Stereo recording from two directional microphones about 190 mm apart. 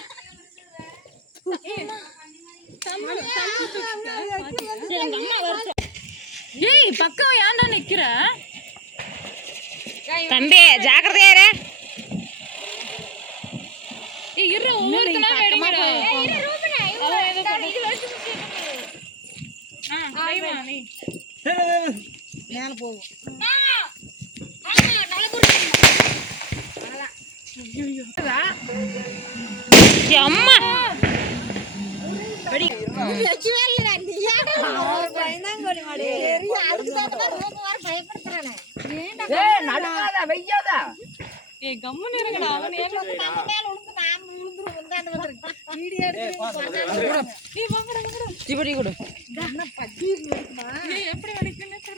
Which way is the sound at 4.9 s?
30° right (ahead or behind).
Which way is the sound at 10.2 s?
Centre (ahead or behind).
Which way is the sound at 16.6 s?
55° left (ahead or behind).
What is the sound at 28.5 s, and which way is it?
Speech, 30° left (ahead or behind).